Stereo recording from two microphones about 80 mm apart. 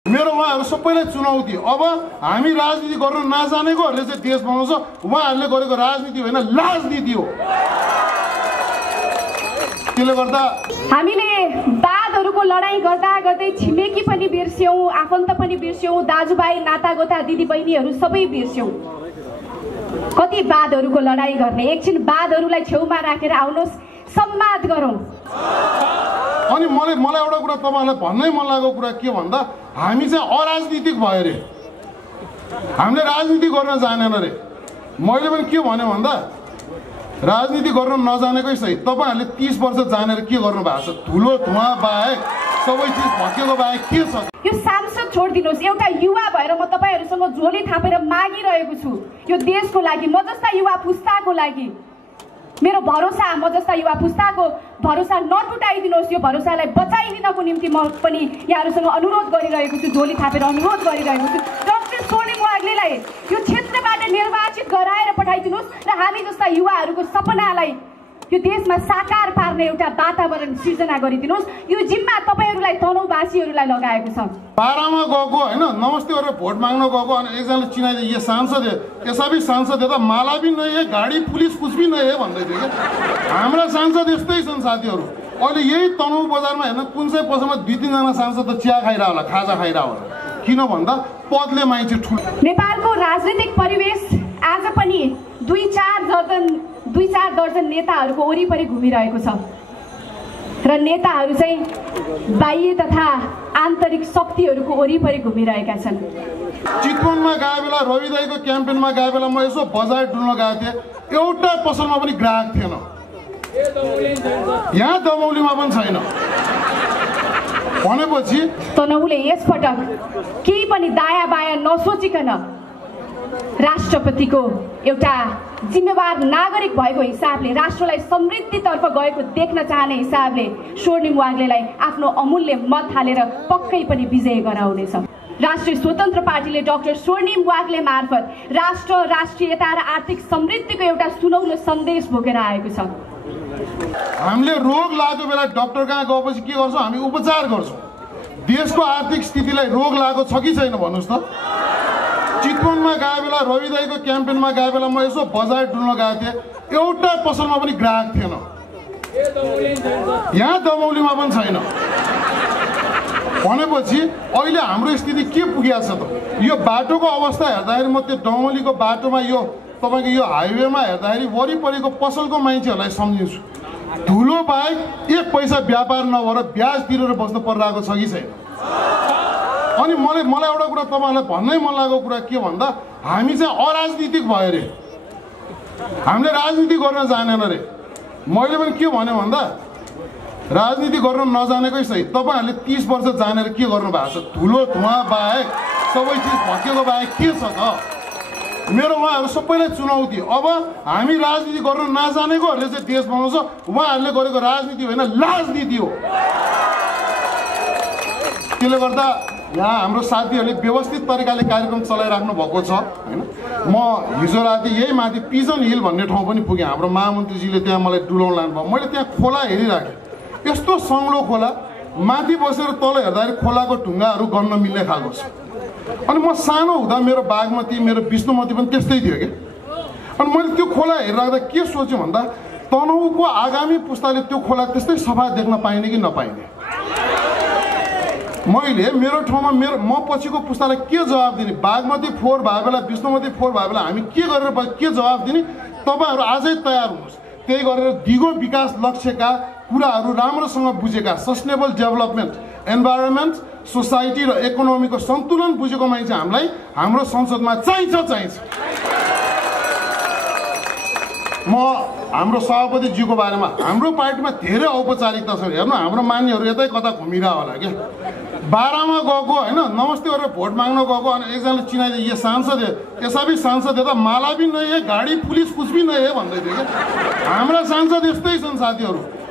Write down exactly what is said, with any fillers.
मेरो उहाँहरू सबैलाई चुनौती अब हामी राजनीति गर्न नजानेकोहरूले चाहिँ देश बनाउँछ उहाँहरूले गरेको राजनीति होइन लाजनीति हो त्यसले गर्दा हामीले दादहरूको लडाई गर्दा गर्दै छिमेकी पनि बिर्स्यौं आफन्त पनि बिर्स्यौं दाजुभाइ नातागोता दिदीबहिनीहरू सबै बिर्स्यौं कति वादहरूको लडाई गर्ने एकछिन वादहरूलाई छेउमा राखेर आउनुहोस् सम्वाद गरौँ अनि मलाई मलाई एउटा कुरा तपाईहरुलाई भन्नै मन लागेको कुरा के भन्दा हामी चाहिँ अराजनीतिक भयो रे हामीले राजनीति गर्न जानेन रे मैले पनि के भने भन्दा राजनीति गर्न नजानेकै सही तपाईहरुले तीस वर्ष जानेर के गर्नु भएको छ धुलो धुवा बाहेक सबै चीज भकेको बाहेक के छ यो सांसद छोड्दिनुस् एउटा युवा भएर म तपाईहरुसँग झोली थापेर मागिरहेको छु यो देशको लागि म जस्ता युवा पुस्ताको लागि मेरो भरोसा म जस्ता युवा पुस्ताको भरोसा नटुटाइदिनुहोस् यो भरोसालाई बचाइदिनको निम्ति म पनि यहाँहरुसँग अनुरोध गरिरहेको छु झोली थापेर अनुरोध गरिरहेको छु डाक्टर सोनिम वाग्लेलाई यो क्षेत्रबाट निर्वाचित गराएर पठाइदिनुहोस् र हामी जस्ता युवाहरुको सपनालाई यो देशमा साकार पार्ने एउटा वातावरण सृजना गरिदिनुहोस् यो जिम्मा तपाईहरुलाई तनौवासीहरुलाई लगाएको छ पारामा गएको हैन नमस्ते गरेर भोट माग्न गएको अनि एकजनाले चिनाइदिए यो सांसद है ऐसा भी सांसद है त माला भी नहीं है गाडी पुलिस कुछ भी नहीं है भन्दै थियो के हाम्रा सांसद यस्तै छन् साथीहरु अहिले यही तनौ बजारमा हैन कुन चाहिँ पसलमा दुई तीन जना सांसद त चिया खाइरा होला खाजा खाइरा होला किन भन्दा पदले मान्छे ठुलो नेपालको राजनीतिक परिवेश आज पनि दुई चार दर्जन दुई चार दर्जन नेताहरूको वरिपरि घुमिरहेको छ र नेताहरू चाहिँ बाह्य तथा आन्तरिक शक्तिहरूको वरिपरि घुमिरहेका छन् चितवनमा गए बेला रविदाईको क्याम्पेनमा गए बेला म यसो बजार डुल्न गएको थिएँ एउटा पसलमा पनि ग्राहक थिएन यहाँ दमौलीमा पनि छैन भनेपछि तनहुले यसपटक केही पनि दायाँ बायाँ नसोचिकन राष्ट्रपतिको एउटा जिम्मेवार नागरिक भएको हिसाबले राष्ट्रलाई समृद्धितर्फ गएको देख्न चाहने हिसाबले स्वर्णिम वाग्लेलाई आफ्नो अमूल्य मत हालेर पक्कै पनि विजय गराउनेछ राष्ट्रिय स्वतन्त्र पार्टीले डाक्टर स्वर्णिम वाग्ले मार्फत राष्ट्र राष्ट्रियता र आर्थिक समृद्धिको एउटा सुनौलो सन्देश बोकेर आएको छ हामीले रोग लागेको बेला डाक्टर कहाँ गएपछि के गर्छौं हामी उपचार गर्छौं देशको आर्थिक स्थितिलाई रोग लागेको छ कि छैन भन्नुस् त चितवनमा गए बेला रविदाईको क्याम्पेनमा गए बेला म यसो बजार डुल्न गएको थिएँ एउटा पसलमा पनि ग्राहक थिएन यहाँ दमौलीमा पनि छैन भनेपछि अहिले हाम्रो स्थिति के पुगेको छ त यो बाटोको अवस्था हेर्दाखेरि म त्यो दमौलीको बाटोमा यो तपाईको यो हाइवेमा हेर्दाखेरि वरिपरिको पसलको मान्छेहरूलाई सम्झिन्छु धुलो बाहेक एक पैसा व्यापार नभएर ब्याज तिरेर बस्नु परिरहेको छ कि छैन अनि मलाई मलाई एउटा कुरा तपाईहरुलाई भन्नै मन लागेको कुरा के भन्दा हामी चाहिँ अराजनीतिक भयो रे हामीले राजनीति गर्न जानेन रे मैले पनि के भने भन्दा राजनीति गर्न नजानेकै सही तपाईहरुले तीस वर्ष जानेर के गर्नु भएको छ धुलो धुवा बाहेक सबै चीज भकेको बाहेक के छ त मेरो उहाँहरू सबैलाई चुनौती अब हामी राजनीति गर्न नजानेकोहरूले चाहिँ देश बनाउँछ उहाँहरूले गरेको राजनीति होइन लाजनीति हो त्यसले गर्दा यहाँ हाम्रो साथीहरूले व्यवस्थित तरिकाले कार्यक्रम चलाइराख्नु भएको छ हैन म हिजो राति यही माथि पिजन हिल भन्ने ठाउँ पनि पुगेँ हाम्रो महामन्त्रीजीले त्यहाँ मलाई डुलाउन लानुभयो मैले त्यहाँ खोला हेरिराखेँ यस्तो सङ्लो खोला माथि बसेर तल हेर्दाखेरि खोलाको ढुङ्गाहरू गन्न मिल्ने खालको छ अनि म सानो हुँदा मेरो बागमती मेरो विष्णुमती पनि त्यस्तै थियो कि अनि मैले त्यो खोला हेरिराख्दा के सोचेँ भन्दा तनहुको आगामी पुस्ताले त्यो खोला त्यस्तै सफा देख्न पाइने कि नपाइने मैले मेरो ठाउँमा मेरो म पछिको पुस्तालाई के जवाब दिने बागमती फोहोर भए बेला विष्णुमती फोहोर भए बेला हामी के गरेर के जवाब दिने तपाईहरु आजै तयार हुनुहोस् त्यही गरेर दिगो विकास लक्ष्यका कुराहरू राम्रोसँग बुझेका सस्टेनेबल डेभलपमेन्ट एन्भाइरोन्मेन्ट सोसाइटी र इकोनोमीको सन्तुलन बुझेको मान्छे हामीलाई हाम्रो संसदमा चाहिन्छ चाहिन्छ म हाम्रो सभापतिजीको बारेमा हाम्रो पार्टीमा धेरै औपचारिकता छ हेर्नु हाम्रो मान्यहरू यतै कता घुमिरा होला के बाह्रमा गएको हैन नमस्ते गरेर भोट माग्न गएको अनि एकजनाले चिनाइदिए यो सांसद है ऐसा भी सांसद है त माला भी नहीं है गाडी पुलिस कुछ भी नहीं है भन्दै थियो के हाम्रा सांसद यस्तै छन् साथीहरु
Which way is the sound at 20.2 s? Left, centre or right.
Centre.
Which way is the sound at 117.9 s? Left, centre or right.
Centre.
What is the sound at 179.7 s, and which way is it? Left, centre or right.
A man's voice, centre.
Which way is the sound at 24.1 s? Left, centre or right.
Centre.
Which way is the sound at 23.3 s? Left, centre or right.
Centre.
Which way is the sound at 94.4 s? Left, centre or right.
Centre.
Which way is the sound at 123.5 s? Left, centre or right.
Centre.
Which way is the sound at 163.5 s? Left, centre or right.
Centre.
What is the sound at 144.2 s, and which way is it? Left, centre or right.
A man's voice, centre.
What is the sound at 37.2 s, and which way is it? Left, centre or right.
A man's voice, centre.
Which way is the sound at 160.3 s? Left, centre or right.
Centre.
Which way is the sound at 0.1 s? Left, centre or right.
Centre.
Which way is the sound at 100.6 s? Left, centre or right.
Centre.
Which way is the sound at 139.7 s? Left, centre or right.
Centre.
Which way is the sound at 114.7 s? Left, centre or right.
Centre.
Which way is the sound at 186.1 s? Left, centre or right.
Centre.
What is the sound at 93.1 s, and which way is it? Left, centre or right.
A woman's voice, centre.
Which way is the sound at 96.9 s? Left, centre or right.
Centre.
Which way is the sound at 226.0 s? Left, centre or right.
Centre.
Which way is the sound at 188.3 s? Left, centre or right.
Centre.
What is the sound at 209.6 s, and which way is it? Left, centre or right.
A man's voice, centre.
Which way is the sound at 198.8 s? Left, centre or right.
Centre.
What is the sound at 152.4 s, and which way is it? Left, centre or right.
A man's voice, centre.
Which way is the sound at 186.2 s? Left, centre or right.
Centre.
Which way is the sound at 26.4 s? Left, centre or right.
Centre.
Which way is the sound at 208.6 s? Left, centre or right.
Centre.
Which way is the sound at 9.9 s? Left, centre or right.
Centre.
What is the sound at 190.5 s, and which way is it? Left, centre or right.
A man's voice, centre.